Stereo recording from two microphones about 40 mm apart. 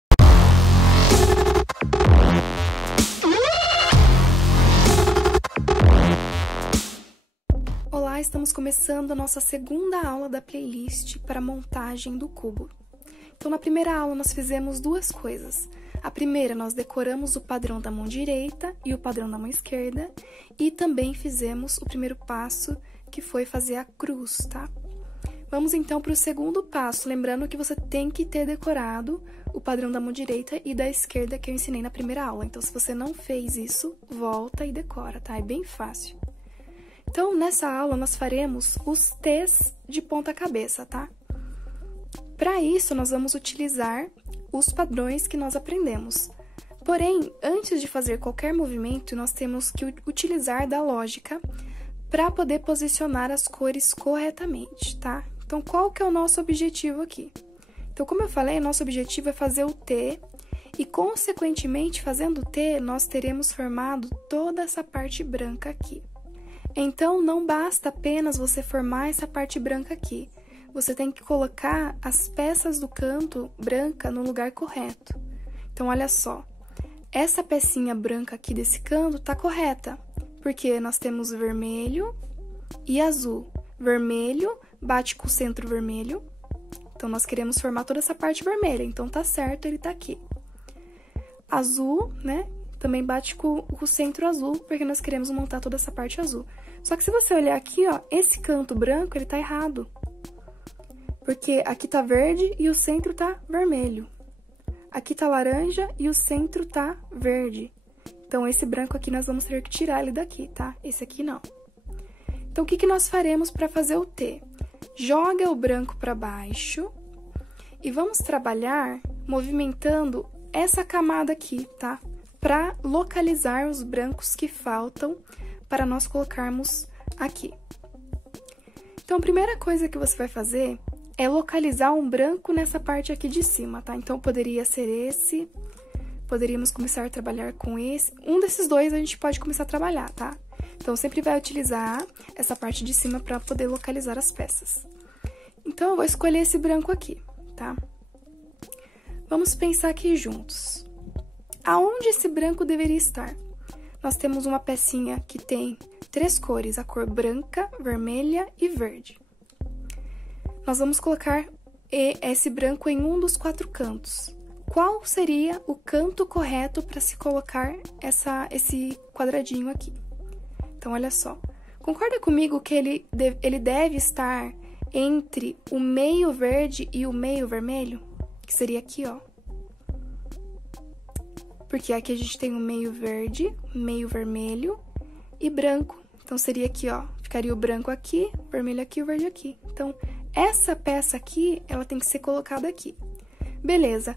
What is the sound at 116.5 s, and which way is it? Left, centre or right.
Music, centre.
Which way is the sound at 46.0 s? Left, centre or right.
Centre.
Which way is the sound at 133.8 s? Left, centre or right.
Right.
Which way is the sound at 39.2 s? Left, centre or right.
Right.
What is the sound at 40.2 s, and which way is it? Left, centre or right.
Speech, centre.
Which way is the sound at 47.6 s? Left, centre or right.
Centre.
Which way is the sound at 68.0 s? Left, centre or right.
Right.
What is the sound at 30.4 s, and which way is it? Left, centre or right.
Speech, right.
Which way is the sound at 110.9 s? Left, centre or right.
Right.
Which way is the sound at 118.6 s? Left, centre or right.
Right.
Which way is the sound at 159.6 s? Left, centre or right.
Centre.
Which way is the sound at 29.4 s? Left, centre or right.
Centre.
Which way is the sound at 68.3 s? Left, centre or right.
Centre.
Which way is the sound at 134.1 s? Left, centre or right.
Centre.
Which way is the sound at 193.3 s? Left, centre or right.
Centre.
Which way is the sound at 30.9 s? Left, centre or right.
Centre.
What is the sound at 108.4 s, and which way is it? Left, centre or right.
Speech, right.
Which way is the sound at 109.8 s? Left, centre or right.
Right.